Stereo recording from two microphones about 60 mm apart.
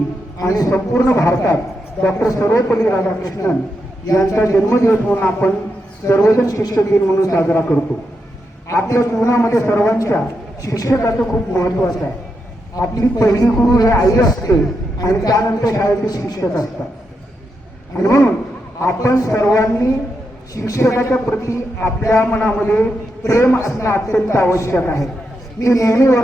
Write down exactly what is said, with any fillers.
आणि संपूर्ण भारतात डॉक्टर सर्वपल्ली राधाकृष्णन यांचा जन्मदिवस म्हणून आपण सर्वजण शिक्षक दिन म्हणून साजरा करतो। आपल्या जीवनामध्ये सर्वांच्या शिक्षकाचं खूप महत्वाचं आहे। आपली पहिली गुरु हे आई असते आणि त्यानंतर शाळेचे शिक्षक असतात आणि म्हणून आपण सर्वांनी शिक्षकाच्या प्रती आपल्या मनामध्ये प्रेम असणं अत्यंत आवश्यक आहे। मी नेहमी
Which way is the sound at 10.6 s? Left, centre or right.
Left.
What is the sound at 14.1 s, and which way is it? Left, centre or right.
A man's voice, left.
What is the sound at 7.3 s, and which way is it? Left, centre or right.
A man's voice, left.